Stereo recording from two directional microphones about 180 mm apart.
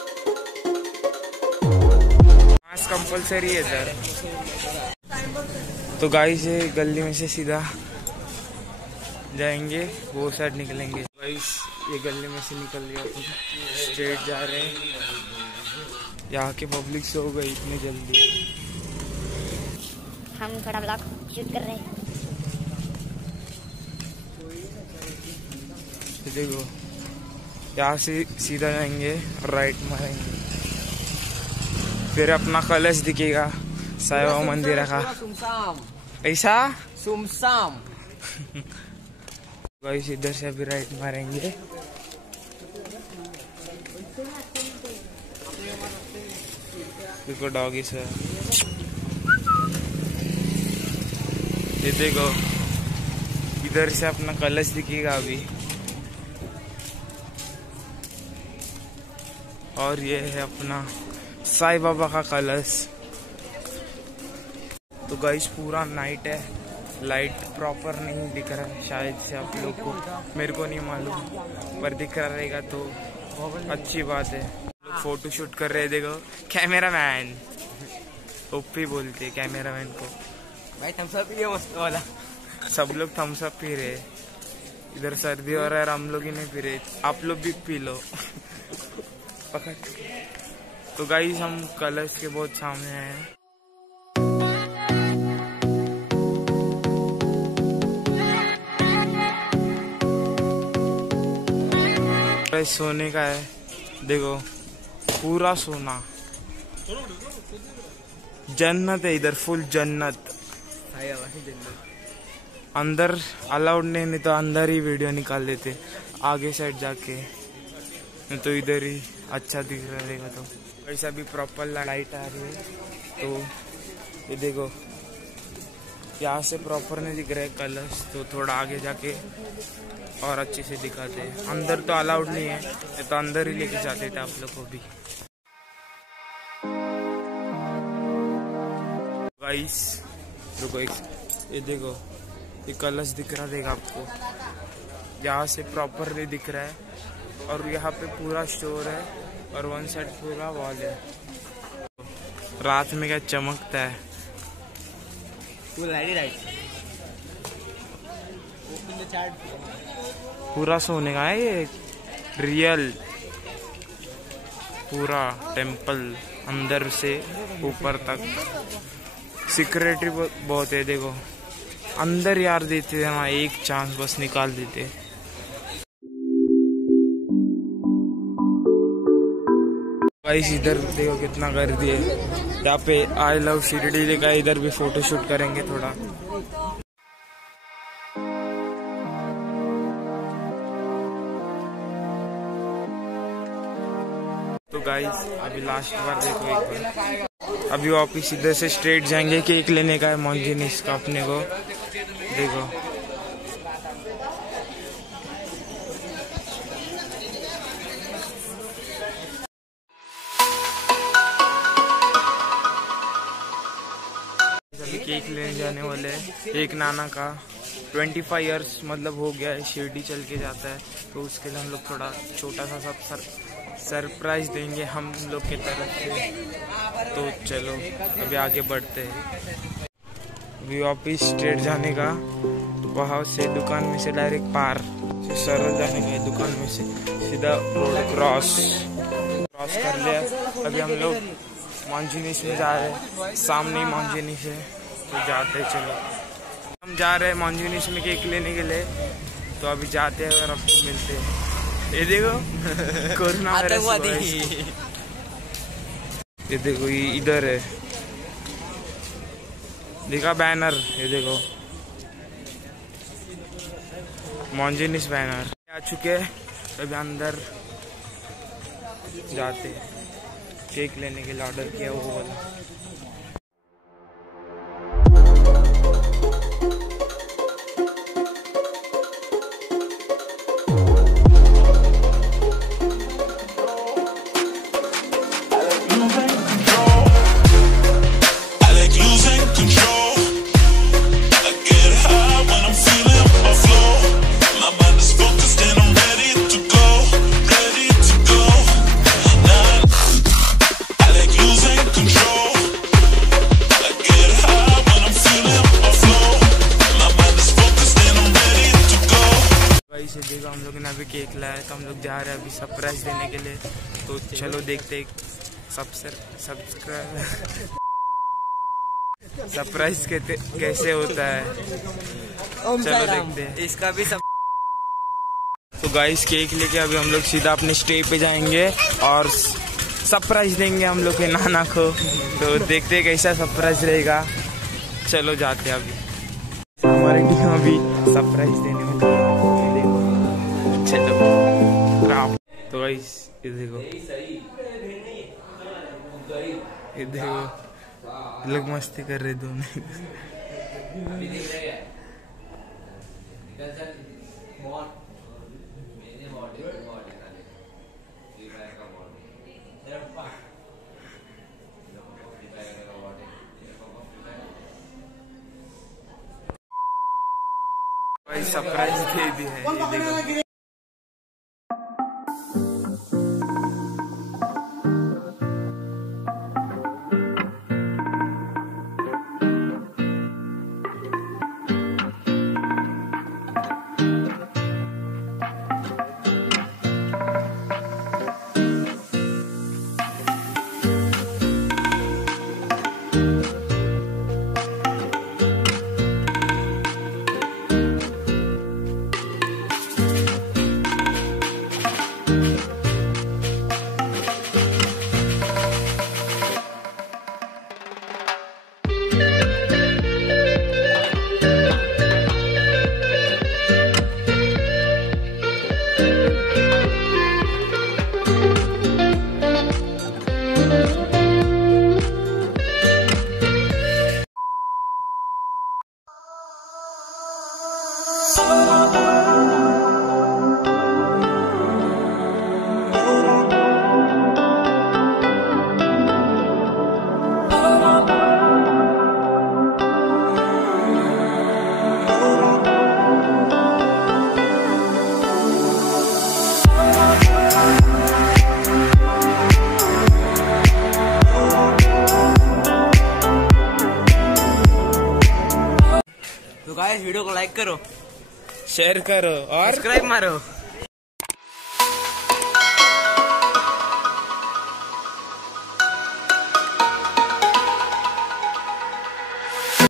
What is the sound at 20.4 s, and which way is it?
Speech, 5° right (ahead or behind).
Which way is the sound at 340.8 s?
5° right (ahead or behind).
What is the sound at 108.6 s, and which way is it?
A man's voice, centre (ahead or behind).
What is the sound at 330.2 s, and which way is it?
Speech, 15° left (ahead or behind).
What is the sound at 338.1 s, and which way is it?
Speech, 10° right (ahead or behind).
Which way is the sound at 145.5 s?
15° right (ahead or behind).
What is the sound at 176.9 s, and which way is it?
Music, centre (ahead or behind).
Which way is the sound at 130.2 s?
Centre (ahead or behind).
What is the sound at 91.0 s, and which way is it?
A man's voice, 5° right (ahead or behind).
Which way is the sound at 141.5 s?
25° right (ahead or behind).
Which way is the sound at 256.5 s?
Centre (ahead or behind).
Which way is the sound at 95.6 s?
Centre (ahead or behind).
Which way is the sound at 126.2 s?
30° right (ahead or behind).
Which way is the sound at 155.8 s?
35° left (ahead or behind).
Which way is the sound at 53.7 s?
10° right (ahead or behind).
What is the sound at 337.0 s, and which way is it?
Music, 20° right (ahead or behind).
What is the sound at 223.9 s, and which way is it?
Speech, 5° right (ahead or behind).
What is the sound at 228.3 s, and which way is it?
Speech, 10° right (ahead or behind).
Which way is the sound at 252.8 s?
25° right (ahead or behind).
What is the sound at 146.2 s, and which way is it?
A man's voice, 5° right (ahead or behind).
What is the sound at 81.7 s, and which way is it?
A man's voice, centre (ahead or behind).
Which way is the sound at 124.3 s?
25° right (ahead or behind).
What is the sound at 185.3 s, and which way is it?
Speech, 20° right (ahead or behind).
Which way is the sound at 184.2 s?
35° right (ahead or behind).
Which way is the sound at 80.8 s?
25° left (ahead or behind).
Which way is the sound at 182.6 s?
40° right (ahead or behind).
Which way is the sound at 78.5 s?
5° right (ahead or behind).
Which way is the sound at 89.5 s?
10° right (ahead or behind).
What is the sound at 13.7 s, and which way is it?
Speech, centre (ahead or behind).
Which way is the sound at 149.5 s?
5° left (ahead or behind).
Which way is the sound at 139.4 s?
10° right (ahead or behind).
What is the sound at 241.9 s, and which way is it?
Speech, 10° right (ahead or behind).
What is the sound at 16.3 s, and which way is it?
Speech, centre (ahead or behind).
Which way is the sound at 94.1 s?
Centre (ahead or behind).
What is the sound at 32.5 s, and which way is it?
A man's voice, centre (ahead or behind).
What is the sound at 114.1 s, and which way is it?
A man's voice, 20° right (ahead or behind).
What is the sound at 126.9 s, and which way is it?
Speech, 15° right (ahead or behind).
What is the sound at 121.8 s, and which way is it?
Speech, 15° right (ahead or behind).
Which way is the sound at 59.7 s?
Centre (ahead or behind).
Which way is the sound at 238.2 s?
5° right (ahead or behind).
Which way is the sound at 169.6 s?
10° right (ahead or behind).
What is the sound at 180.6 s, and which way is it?
A man's voice, 15° left (ahead or behind).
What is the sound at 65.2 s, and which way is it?
Speech, centre (ahead or behind).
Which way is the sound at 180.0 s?
Centre (ahead or behind).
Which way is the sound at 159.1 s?
30° right (ahead or behind).